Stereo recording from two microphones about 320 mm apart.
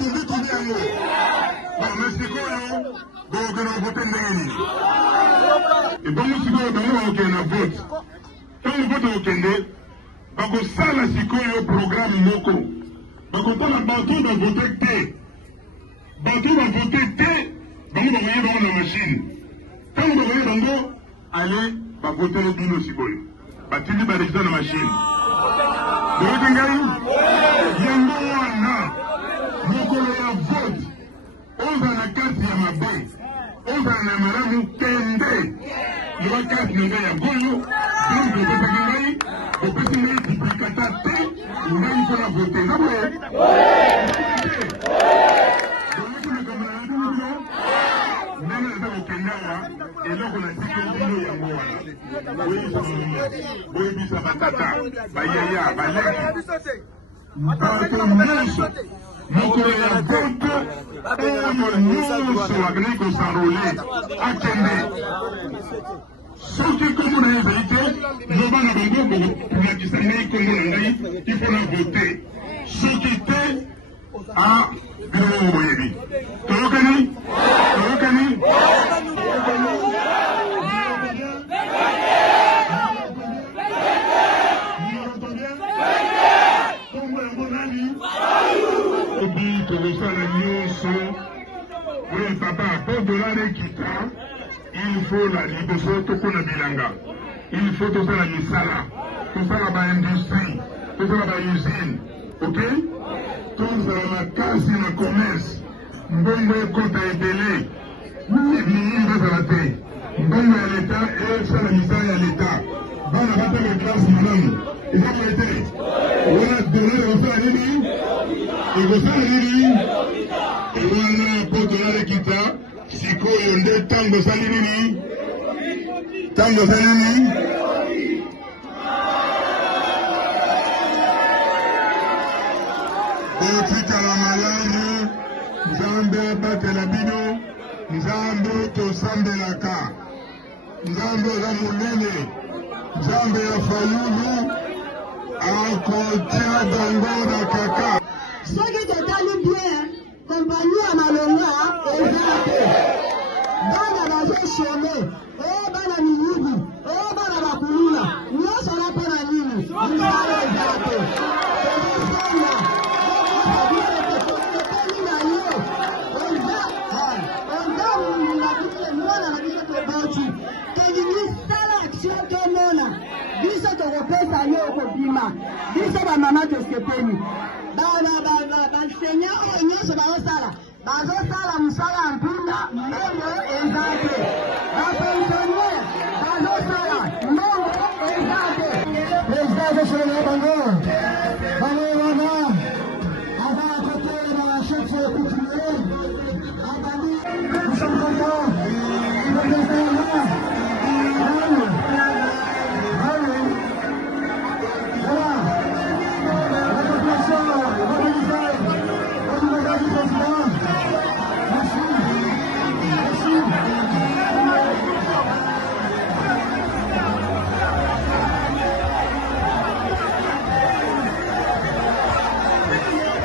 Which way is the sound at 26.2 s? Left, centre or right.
Centre.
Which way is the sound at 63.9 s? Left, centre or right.
Centre.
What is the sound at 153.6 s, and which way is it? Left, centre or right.
A man's voice, left.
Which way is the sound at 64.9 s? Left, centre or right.
Centre.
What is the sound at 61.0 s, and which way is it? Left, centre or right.
A man's voice, centre.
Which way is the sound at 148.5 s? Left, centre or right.
Left.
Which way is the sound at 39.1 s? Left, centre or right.
Centre.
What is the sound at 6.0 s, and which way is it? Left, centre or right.
A man's voice, centre.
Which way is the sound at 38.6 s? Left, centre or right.
Centre.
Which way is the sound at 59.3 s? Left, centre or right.
Centre.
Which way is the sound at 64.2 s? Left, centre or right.
Centre.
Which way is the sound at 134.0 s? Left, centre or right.
Centre.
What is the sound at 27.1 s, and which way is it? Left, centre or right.
Speech, left.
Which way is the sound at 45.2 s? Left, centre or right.
Left.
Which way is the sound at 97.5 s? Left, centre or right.
Centre.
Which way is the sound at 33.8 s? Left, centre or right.
Centre.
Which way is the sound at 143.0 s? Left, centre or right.
Centre.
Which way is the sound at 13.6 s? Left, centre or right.
Left.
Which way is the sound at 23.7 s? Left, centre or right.
Centre.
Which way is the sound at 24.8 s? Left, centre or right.
Left.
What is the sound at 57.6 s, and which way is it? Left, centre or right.
A man's voice, centre.